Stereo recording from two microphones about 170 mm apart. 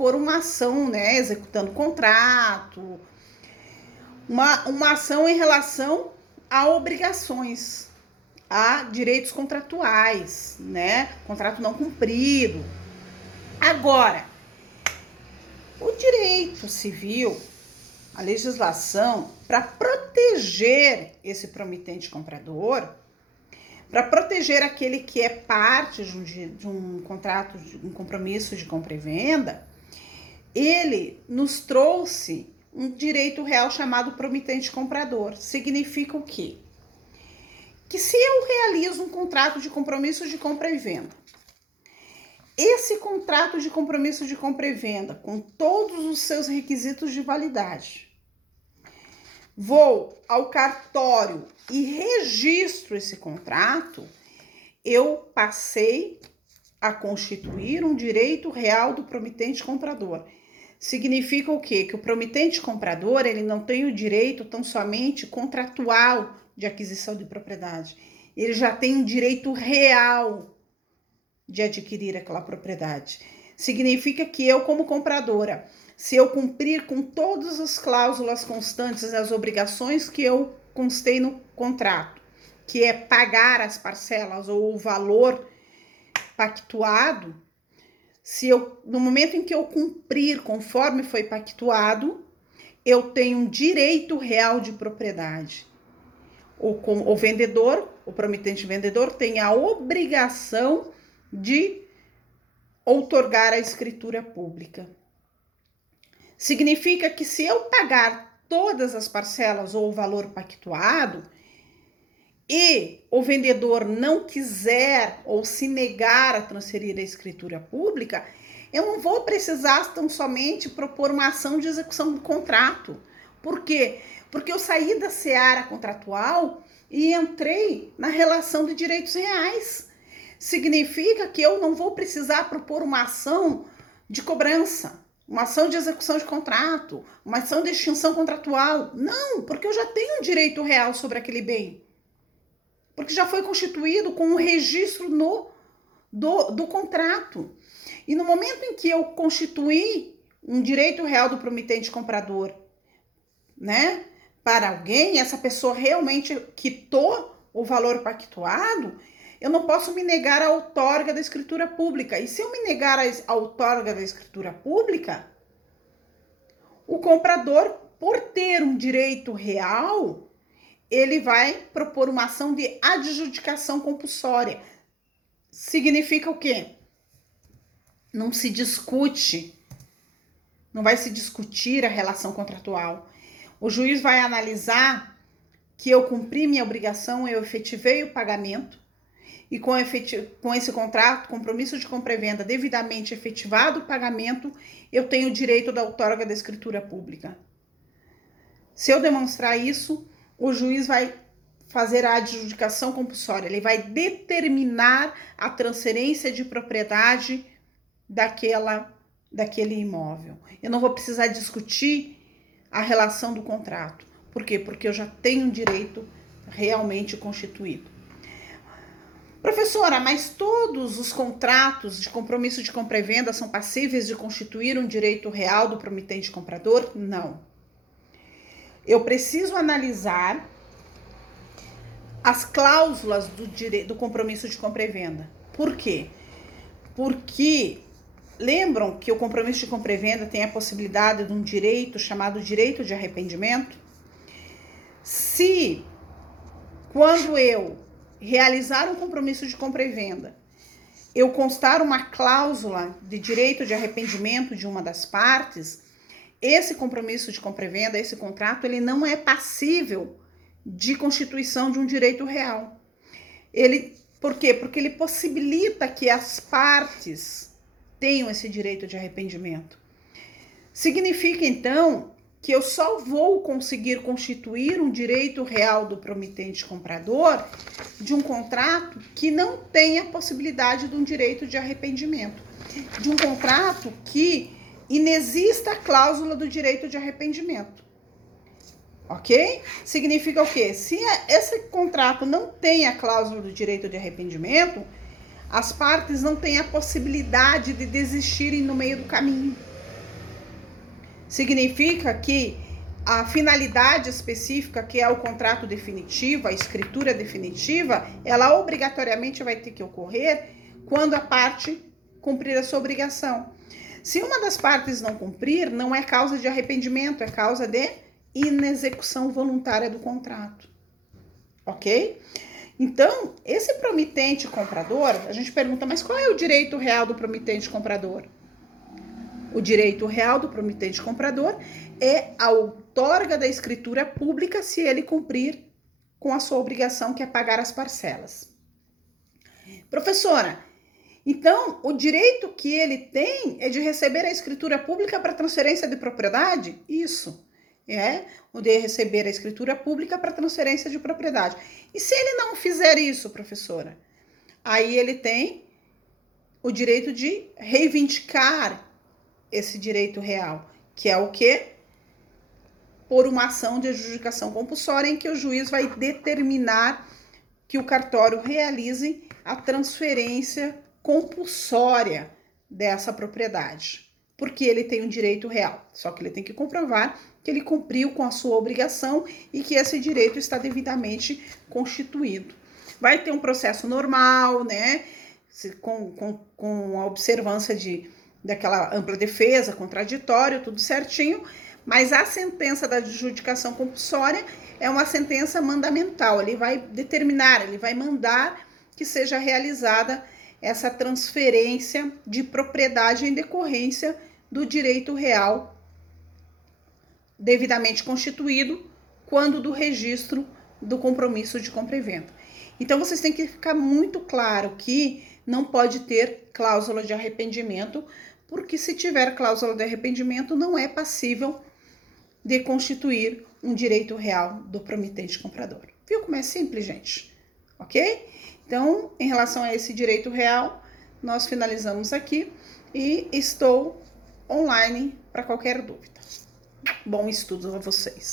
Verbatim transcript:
por uma ação, né, executando contrato, uma, uma ação em relação a obrigações, a direitos contratuais, né, contrato não cumprido. Agora, o direito civil, a legislação, para proteger esse promitente comprador, para proteger aquele que é parte de um, de um contrato, de um compromisso de compra e venda, ele nos trouxe um direito real chamado promitente comprador. Significa o quê? Que se eu realizo um contrato de compromisso de compra e venda, esse contrato de compromisso de compra e venda, com todos os seus requisitos de validade, vou ao cartório e registro esse contrato, eu passei a constituir um direito real do promitente comprador. Significa o quê? Que o promitente comprador, ele não tem o direito tão somente contratual de aquisição de propriedade. Ele já tem um direito real de adquirir aquela propriedade. Significa que eu, como compradora, se eu cumprir com todas as cláusulas constantes, as obrigações que eu constei no contrato, que é pagar as parcelas ou o valor pactuado, se eu, no momento em que eu cumprir conforme foi pactuado, eu tenho um direito real de propriedade. O, o vendedor, o promitente vendedor, tem a obrigação de outorgar a escritura pública. Significa que se eu pagar todas as parcelas ou o valor pactuado e o vendedor não quiser ou se negar a transferir a escritura pública, eu não vou precisar tão somente propor uma ação de execução do contrato. Por quê? Porque eu saí da seara contratual e entrei na relação de direitos reais. Significa que eu não vou precisar propor uma ação de cobrança, uma ação de execução de contrato, uma ação de extinção contratual. Não, porque eu já tenho um direito real sobre aquele bem. Porque já foi constituído com um registro no, do, do contrato. E no momento em que eu constituí um direito real do promitente comprador, né, para alguém, essa pessoa realmente quitou o valor pactuado, eu não posso me negar a outorga da escritura pública. E se eu me negar a outorga da escritura pública, o comprador, por ter um direito real, ele vai propor uma ação de adjudicação compulsória. Significa o quê? Não se discute, não vai se discutir a relação contratual. O juiz vai analisar que eu cumpri minha obrigação, eu efetivei o pagamento, e com, efetiv... com esse contrato, compromisso de compra e venda devidamente efetivado o pagamento, eu tenho o direito da outorga da escritura pública. Se eu demonstrar isso, o juiz vai fazer a adjudicação compulsória, ele vai determinar a transferência de propriedade daquela, daquele imóvel. Eu não vou precisar discutir a relação do contrato. Por quê? Porque eu já tenho um direito realmente constituído. Professora, mas todos os contratos de compromisso de compra e venda são passíveis de constituir um direito real do promitente comprador? Não. Eu preciso analisar as cláusulas do, dire... do compromisso de compra e venda. Por quê? Porque lembram que o compromisso de compra e venda tem a possibilidade de um direito chamado direito de arrependimento? Se, quando eu realizar um compromisso de compra e venda, eu constar uma cláusula de direito de arrependimento de uma das partes, esse compromisso de compra e venda, esse contrato, ele não é passível de constituição de um direito real. Ele, por quê? Porque ele possibilita que as partes tenham esse direito de arrependimento. Significa, então, que eu só vou conseguir constituir um direito real do promitente comprador de um contrato que não tenha possibilidade de um direito de arrependimento. De um contrato que inexista a cláusula do direito de arrependimento. Ok? Significa o quê? Se esse contrato não tem a cláusula do direito de arrependimento, as partes não têm a possibilidade de desistirem no meio do caminho. Significa que a finalidade específica, que é o contrato definitivo, a escritura definitiva, ela obrigatoriamente vai ter que ocorrer quando a parte cumprir a sua obrigação. Se uma das partes não cumprir, não é causa de arrependimento, é causa de inexecução voluntária do contrato. Ok? Então, esse promitente comprador, a gente pergunta, mas qual é o direito real do promitente comprador? O direito real do promitente comprador é a outorga da escritura pública se ele cumprir com a sua obrigação, que é pagar as parcelas. Professora, então o direito que ele tem é de receber a escritura pública para transferência de propriedade? Isso. É o de receber a escritura pública para transferência de propriedade. E se ele não fizer isso, professora? Aí ele tem o direito de reivindicar esse direito real, que é o quê? Por uma ação de adjudicação compulsória em que o juiz vai determinar que o cartório realize a transferência compulsória dessa propriedade, porque ele tem um direito real, só que ele tem que comprovar que ele cumpriu com a sua obrigação e que esse direito está devidamente constituído. Vai ter um processo normal, né, com, com, com a observância de daquela ampla defesa, contraditório, tudo certinho, mas a sentença da adjudicação compulsória é uma sentença mandamental, ele vai determinar, ele vai mandar que seja realizada essa transferência de propriedade em decorrência do direito real devidamente constituído quando do registro do compromisso de compra e venda. Então, vocês têm que ficar muito claro que não pode ter cláusula de arrependimento, porque se tiver cláusula de arrependimento, não é passível de constituir um direito real do promitente comprador. Viu como é simples, gente? Ok? Então, em relação a esse direito real, nós finalizamos aqui e estou online para qualquer dúvida. Bom estudo a vocês!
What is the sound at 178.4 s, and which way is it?
Speech, 55° right (ahead or behind).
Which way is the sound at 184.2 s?
45° right (ahead or behind).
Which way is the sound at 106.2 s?
50° right (ahead or behind).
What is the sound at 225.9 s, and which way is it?
A woman's voice, 15° left (ahead or behind).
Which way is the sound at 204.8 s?
55° right (ahead or behind).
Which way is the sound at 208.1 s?
50° right (ahead or behind).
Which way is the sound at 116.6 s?
50° right (ahead or behind).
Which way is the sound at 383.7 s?
20° left (ahead or behind).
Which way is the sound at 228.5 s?
15° left (ahead or behind).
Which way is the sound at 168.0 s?
50° right (ahead or behind).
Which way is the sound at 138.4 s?
15° left (ahead or behind).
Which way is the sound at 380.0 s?
50° right (ahead or behind).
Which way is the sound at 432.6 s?
20° left (ahead or behind).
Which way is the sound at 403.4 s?
15° left (ahead or behind).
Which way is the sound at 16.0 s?
15° left (ahead or behind).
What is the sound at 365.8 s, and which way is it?
A woman's voice, 55° right (ahead or behind).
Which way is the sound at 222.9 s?
50° right (ahead or behind).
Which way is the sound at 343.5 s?
20° left (ahead or behind).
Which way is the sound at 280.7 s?
50° right (ahead or behind).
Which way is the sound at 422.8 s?
15° left (ahead or behind).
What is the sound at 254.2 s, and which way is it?
A woman's voice, 15° left (ahead or behind).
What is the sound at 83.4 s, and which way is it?
Speech, 50° right (ahead or behind).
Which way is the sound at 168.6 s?
20° left (ahead or behind).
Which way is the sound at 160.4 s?
50° right (ahead or behind).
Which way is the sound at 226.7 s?
50° right (ahead or behind).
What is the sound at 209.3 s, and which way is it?
A woman's voice, 20° left (ahead or behind).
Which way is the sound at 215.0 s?
50° right (ahead or behind).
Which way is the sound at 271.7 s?
15° left (ahead or behind).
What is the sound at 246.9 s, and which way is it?
A woman's voice, 15° left (ahead or behind).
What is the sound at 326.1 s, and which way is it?
A woman's voice, 15° left (ahead or behind).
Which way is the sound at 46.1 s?
50° right (ahead or behind).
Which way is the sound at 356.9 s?
55° right (ahead or behind).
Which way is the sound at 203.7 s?
50° right (ahead or behind).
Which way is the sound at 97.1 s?
50° right (ahead or behind).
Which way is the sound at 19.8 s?
50° right (ahead or behind).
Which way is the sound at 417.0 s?
50° right (ahead or behind).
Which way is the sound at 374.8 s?
50° right (ahead or behind).